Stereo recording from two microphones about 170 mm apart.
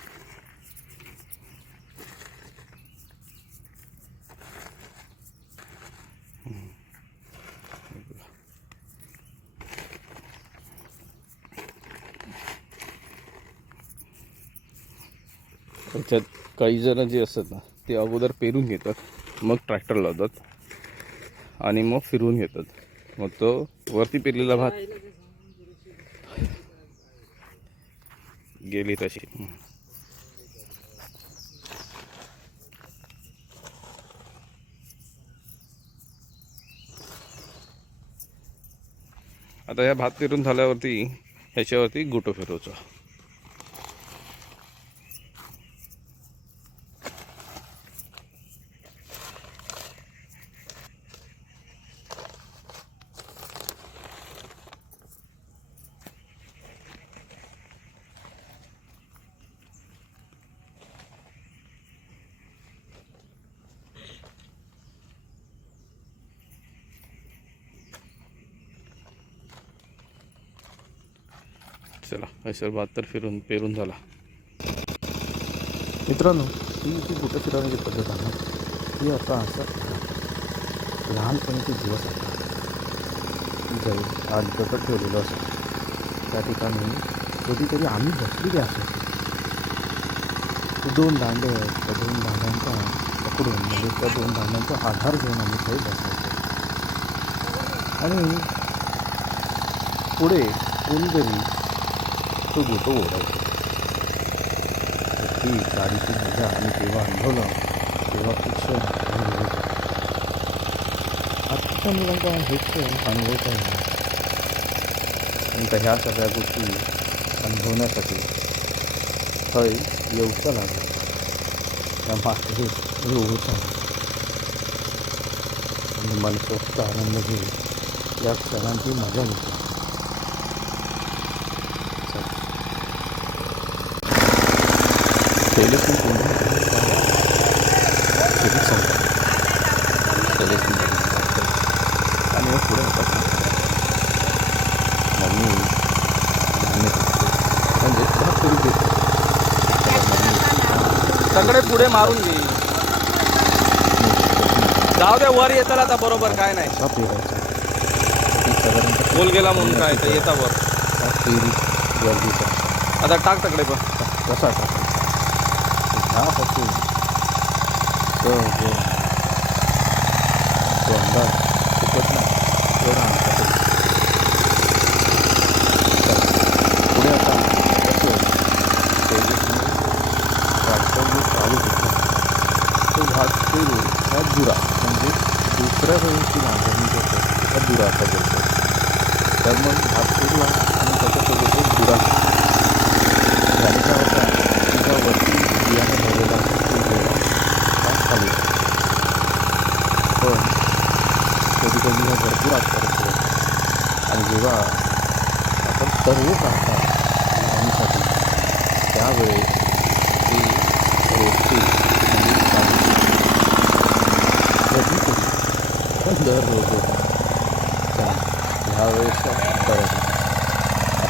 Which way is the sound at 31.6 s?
Centre (ahead or behind).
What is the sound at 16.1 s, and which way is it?
Speech, 30° right (ahead or behind).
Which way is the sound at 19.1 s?
35° right (ahead or behind).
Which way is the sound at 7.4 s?
20° right (ahead or behind).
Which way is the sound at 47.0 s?
10° right (ahead or behind).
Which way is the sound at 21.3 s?
15° right (ahead or behind).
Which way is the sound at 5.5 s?
20° right (ahead or behind).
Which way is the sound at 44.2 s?
5° right (ahead or behind).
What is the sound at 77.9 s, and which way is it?
Engine, 20° left (ahead or behind).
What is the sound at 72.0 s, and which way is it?
Speech, 15° right (ahead or behind).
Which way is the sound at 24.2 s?
Centre (ahead or behind).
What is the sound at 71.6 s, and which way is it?
Dog, 10° left (ahead or behind).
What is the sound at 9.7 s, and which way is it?
Crushing, 35° right (ahead or behind).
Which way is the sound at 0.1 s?
20° right (ahead or behind).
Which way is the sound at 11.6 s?
35° right (ahead or behind).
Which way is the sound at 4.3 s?
20° right (ahead or behind).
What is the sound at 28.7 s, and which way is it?
Speech, centre (ahead or behind).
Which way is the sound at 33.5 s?
20° left (ahead or behind).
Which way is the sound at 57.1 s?
65° left (ahead or behind).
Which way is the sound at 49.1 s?
5° right (ahead or behind).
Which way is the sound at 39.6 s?
Centre (ahead or behind).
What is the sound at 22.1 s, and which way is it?
Speech, 15° right (ahead or behind).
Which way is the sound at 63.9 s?
40° right (ahead or behind).